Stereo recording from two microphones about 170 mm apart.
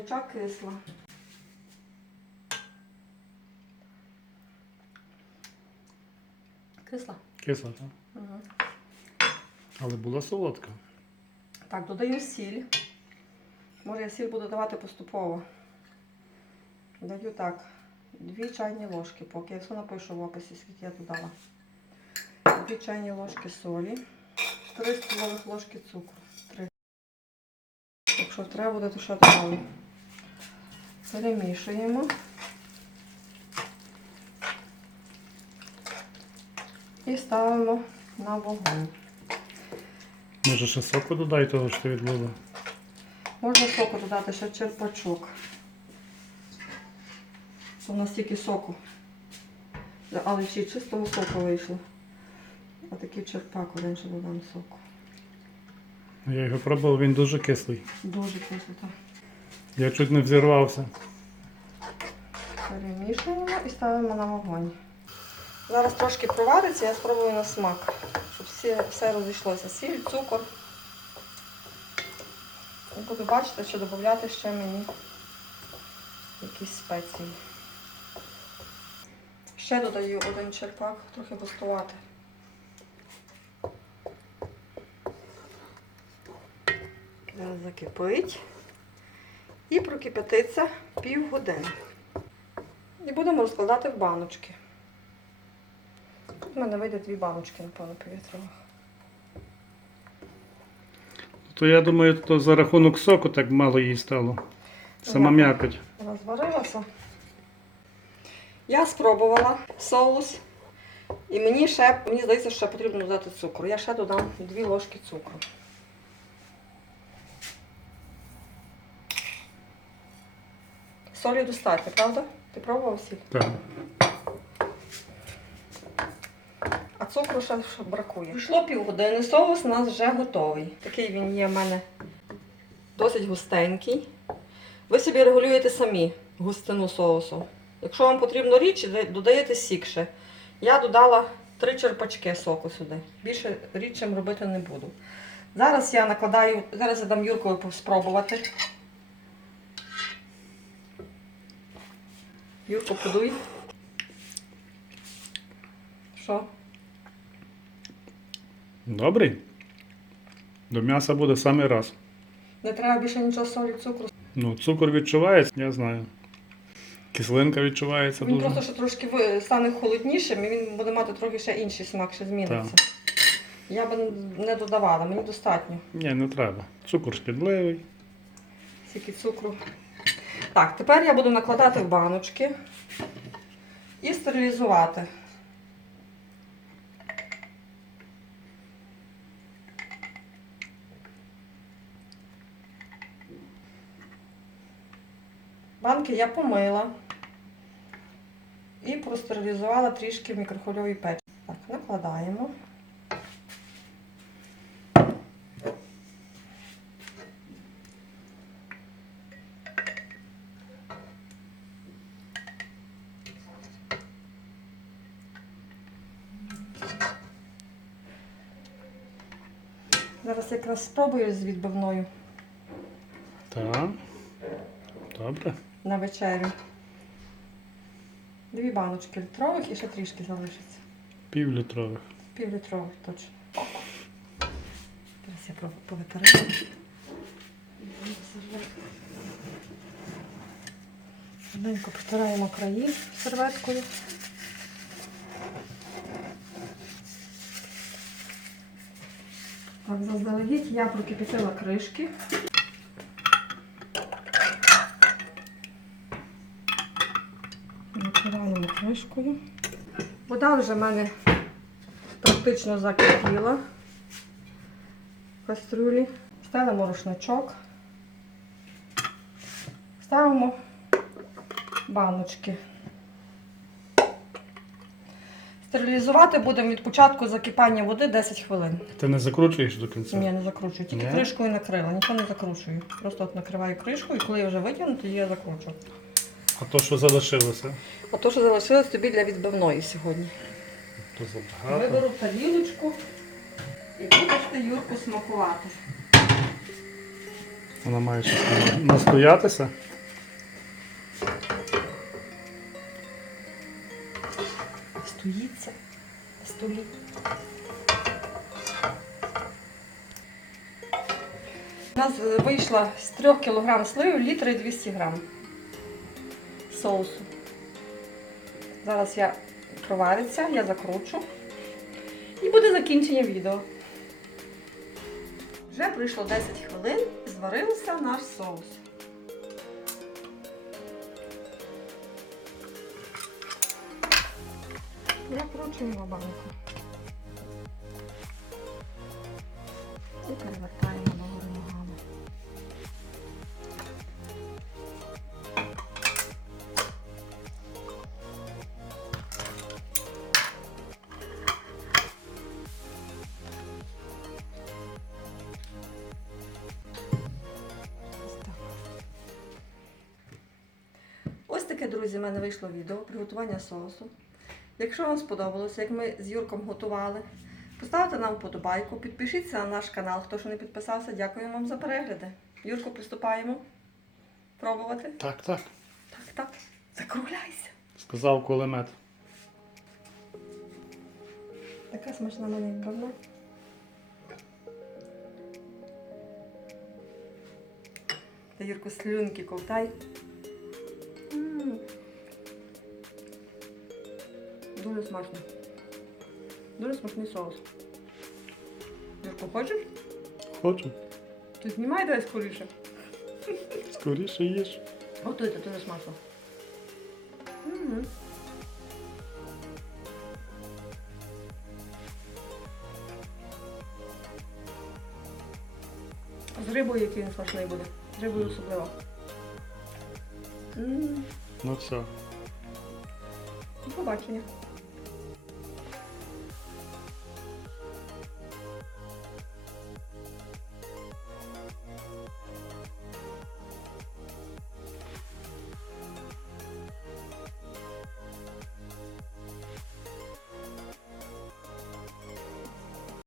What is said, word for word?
Моча кисла. Кисла? Кисла, так. Угу. Але була солодка. Так, додаю сіль. Може я сіль буду давати поступово. Даю так, дві чайні ложки, поки я все напишу в описі, скільки я додала. Дві чайні ложки солі, три столових ложки цукру. Три. Якщо треба буде, то ще додаю. Перемішуємо. І ставимо на вогонь. Може ще соку додай того, що ти відлила? Можна соку додати, ще черпачок. У нас тільки соку. Але ще чистого соку вийшло. А такий черпак, один ще додам соку. Я його пробував, він дуже кислий. Дуже кислий, так. Я чуть не взірвався. Перемішуємо і ставимо на вогонь. Зараз трошки провариться, я спробую на смак, щоб всі, все розійшлося. Сіль, цукор. І буду бачити, що додати ще мені якісь спеції. Ще додаю один черпак, трохи густувати. Зараз закипить. І прокипятиться півгодини. І будемо розкладати в баночки. У мене вийде дві баночки, напевно, повітряних. То я думаю, то за рахунок соку так мало їй стало. Сама м'якоть. Вона зварилася. Я спробувала соус. І мені ще, мені здається, що потрібно додати цукру. Я ще додам дві ложки цукру. Солі достатньо, правда? Ти пробував сіль? Так. А цукру ще бракує. Пройшло півгодини, соус у нас вже готовий. Такий він є в мене досить густенький. Ви собі регулюєте самі густину соусу. Якщо вам потрібно рідше, додаєте сік ще. Я додала три черпачки соку сюди. Більше рідшим робити не буду. Зараз я накладаю, зараз я дам Юркові спробувати. Юрко, подуй. Що? Добрий. До м'яса буде самий раз. Не треба більше нічого солі, цукру. Ну, цукор відчувається, я знаю. Кислинка відчувається він дуже. Він просто ще трошки стане холоднішим і він буде мати трохи ще інший смак, ще зміниться. Так. Я би не додавала, мені достатньо. Ні, не треба. Цукор шкідливий. Скільки цукру. Так, тепер я буду накладати в баночки і стерилізувати. Банки я помила і простерилізувала трішки в мікрохвильовій печі. Так, накладаємо. Зараз якраз спробую з відбивною. Так, добре. На вечерю. Дві баночки літрових і ще трішки залишиться. Півлітрових. Півлітрових, точно. Зараз я повитираю. Гарненько протираємо краї серветкою. Так, заздалегідь я прокипятила кришки. Натираємо кришкою. Вода вже в мене практично закипіла в кастрюлі. Ставимо рушничок. Ставимо баночки. Стерилізувати будемо від початку закипання води десять хвилин. Ти не закручуєш до кінця? Ні, не закручую. Тільки Ні? кришкою накрила, нічого не закручую. Просто от накриваю кришку і коли я вже витягну, тоді я закручу. А то, що залишилося? А то, що залишилось тобі для відбивної сьогодні. То забагато. Виберу тарілочку і будеш ти, Юрку, смакувати. Вона має щось настоятися? Стоїться на столі. У нас вийшло з трьох кілограм сливи літр і двісті грам соусу. Зараз я провариться, я закручу і буде закінчення відео. Вже пройшло десять хвилин і зварився наш соус. Закручуємо банку і перевертаємо догори ногами. Ось таке, друзі, в мене вийшло відео приготування соусу. Якщо вам сподобалося, як ми з Юрком готували, поставте нам вподобайку, підпишіться на наш канал, хто ще не підписався. Дякуємо вам за перегляди. Юрко, приступаємо пробувати? Так, так. Так, так. Закругляйся. Сказав кулемет. Така смачна маленька, правда? Та, Юрко, слюнки ковтай. Дуже смачно. Дуже смачний соус. Юрко, хочеш? Хочу. Ти знімай, дай скоріше. Скоріше їж. Готуйте, дуже смачно. Угу. З рибою який він смачний буде. З рибою особливо. М-м. Ну все. До побачення.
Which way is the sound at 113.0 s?
50° left (ahead or behind).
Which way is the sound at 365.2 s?
20° left (ahead or behind).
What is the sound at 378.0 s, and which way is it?
Speech, 5° right (ahead or behind).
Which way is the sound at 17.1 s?
Centre (ahead or behind).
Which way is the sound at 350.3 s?
Centre (ahead or behind).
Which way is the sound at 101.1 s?
10° left (ahead or behind).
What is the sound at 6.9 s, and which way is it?
Speech, 5° left (ahead or behind).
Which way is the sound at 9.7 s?
10° left (ahead or behind).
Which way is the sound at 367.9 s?
15° left (ahead or behind).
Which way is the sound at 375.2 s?
5° right (ahead or behind).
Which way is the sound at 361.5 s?
20° left (ahead or behind).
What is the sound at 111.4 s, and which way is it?
Speech, 50° left (ahead or behind).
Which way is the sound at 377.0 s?
10° left (ahead or behind).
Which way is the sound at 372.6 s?
5° left (ahead or behind).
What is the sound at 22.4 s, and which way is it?
Speech, 10° left (ahead or behind).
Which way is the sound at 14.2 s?
10° left (ahead or behind).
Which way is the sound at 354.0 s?
Centre (ahead or behind).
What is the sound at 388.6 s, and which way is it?
Music, centre (ahead or behind).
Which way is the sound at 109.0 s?
50° left (ahead or behind).